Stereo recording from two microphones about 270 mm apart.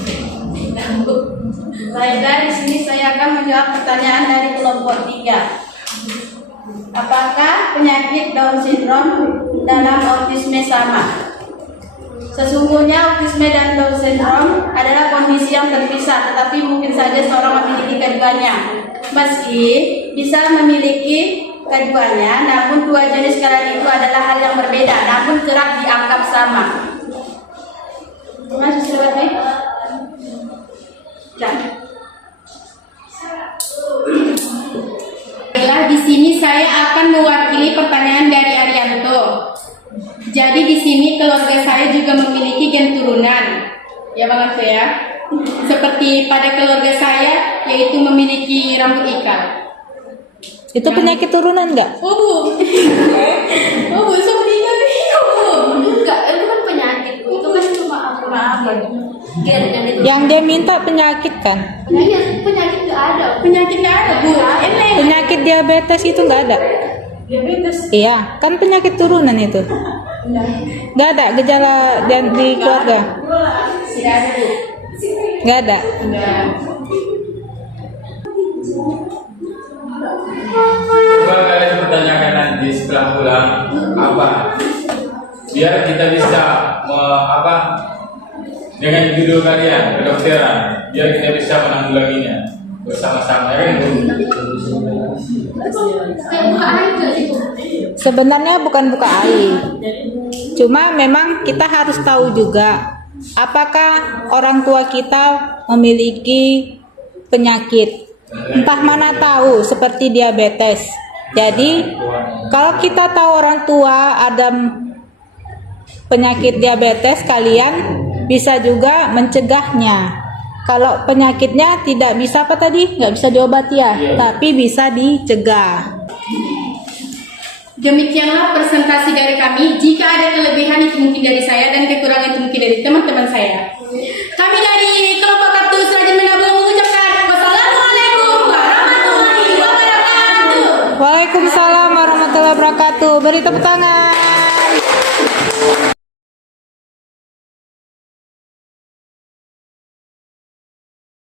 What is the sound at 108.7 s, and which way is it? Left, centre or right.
A woman's voice, centre.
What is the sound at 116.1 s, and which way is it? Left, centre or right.
A woman's voice, centre.